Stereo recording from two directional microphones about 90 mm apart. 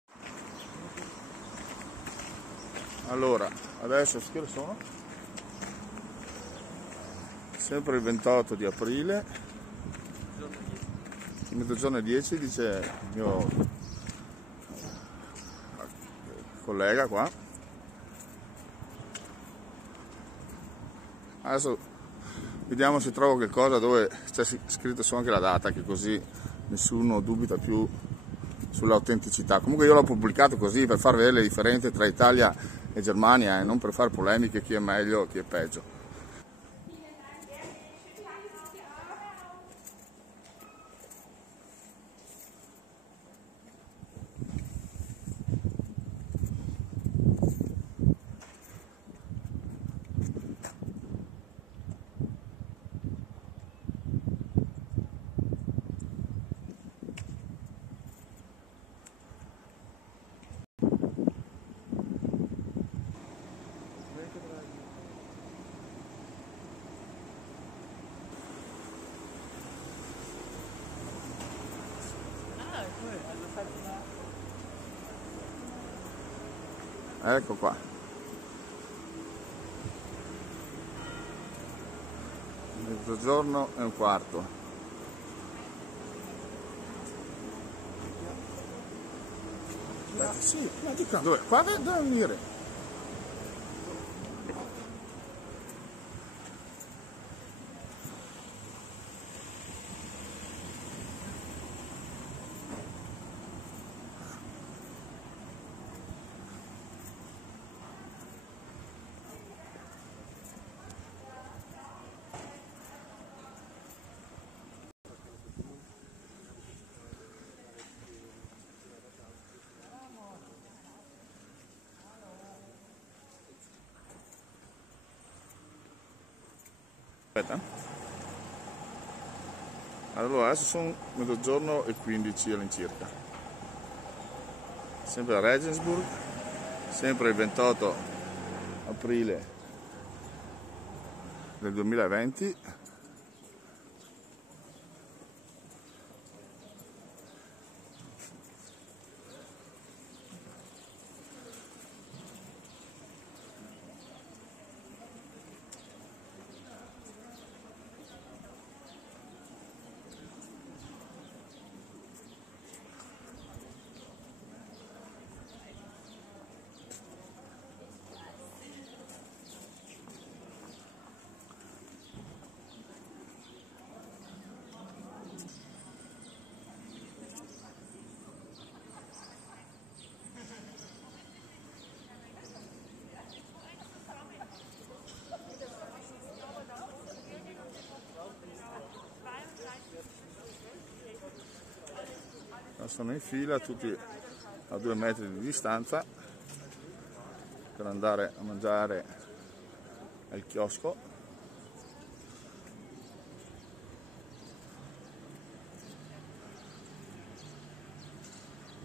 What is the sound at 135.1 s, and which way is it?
Speech, 5° right (ahead or behind).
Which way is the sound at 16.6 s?
20° right (ahead or behind).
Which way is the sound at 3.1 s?
10° right (ahead or behind).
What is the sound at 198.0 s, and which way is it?
Speech, 15° right (ahead or behind).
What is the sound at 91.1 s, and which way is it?
Speech, 90° left.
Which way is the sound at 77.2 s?
35° right (ahead or behind).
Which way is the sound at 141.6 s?
10° right (ahead or behind).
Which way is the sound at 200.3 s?
15° right (ahead or behind).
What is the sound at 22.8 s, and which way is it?
Speech, centre (ahead or behind).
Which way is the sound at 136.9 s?
Centre (ahead or behind).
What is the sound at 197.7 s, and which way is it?
Speech, centre (ahead or behind).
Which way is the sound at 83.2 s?
35° right (ahead or behind).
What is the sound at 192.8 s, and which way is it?
Speech, 10° right (ahead or behind).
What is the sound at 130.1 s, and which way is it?
Speech, 5° right (ahead or behind).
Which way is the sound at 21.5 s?
Centre (ahead or behind).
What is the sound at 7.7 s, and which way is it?
Speech, 25° right (ahead or behind).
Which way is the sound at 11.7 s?
15° right (ahead or behind).